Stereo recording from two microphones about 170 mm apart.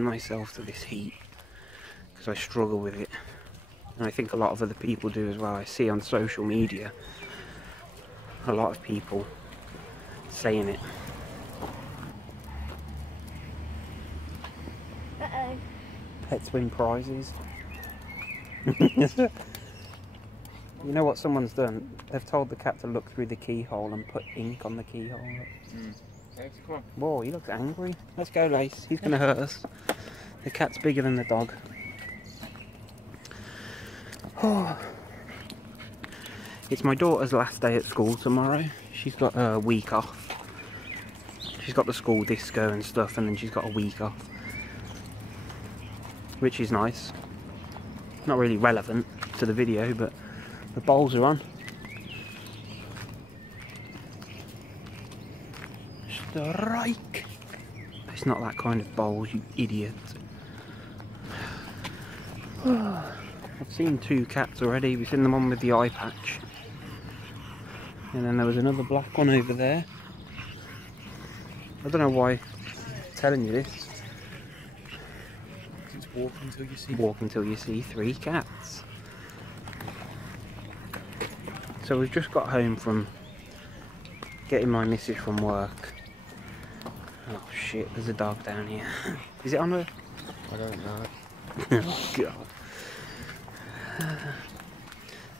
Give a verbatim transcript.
myself to this heat because I struggle with it, and I think a lot of other people do as well. I see on social media a lot of people saying it. Uh-oh. Pets win prizes. You know what someone's done? They've told the cat to look through the keyhole and put ink on the keyhole. Mm. Okay, come on. Whoa, he looks angry. Let's go, Lace. He's going to hurt us. The cat's bigger than the dog. Oh. It's my daughter's last day at school tomorrow. She's got a week off. She's got the school disco and stuff, and then she's got a week off, which is nice. Not really relevant to the video, but the bowls are on. Strike! It's not that kind of bowl, you idiot. I've seen two cats already. We've seen the one with the eye patch, and then there was another black one over there. I don't know why I'm telling you this. It's walk until you see walk until you see three cats. So we've just got home from getting my missus from work. Oh shit, there's a dog down here. Is it on her? I don't know. Oh god.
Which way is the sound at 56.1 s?
5° left (ahead or behind).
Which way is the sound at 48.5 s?
Centre (ahead or behind).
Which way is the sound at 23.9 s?
15° left (ahead or behind).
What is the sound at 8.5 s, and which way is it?
Speech, 5° left (ahead or behind).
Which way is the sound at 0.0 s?
Centre (ahead or behind).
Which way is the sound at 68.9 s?
50° left (ahead or behind).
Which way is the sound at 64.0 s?
Centre (ahead or behind).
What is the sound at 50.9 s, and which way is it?
Speech, 25° left (ahead or behind).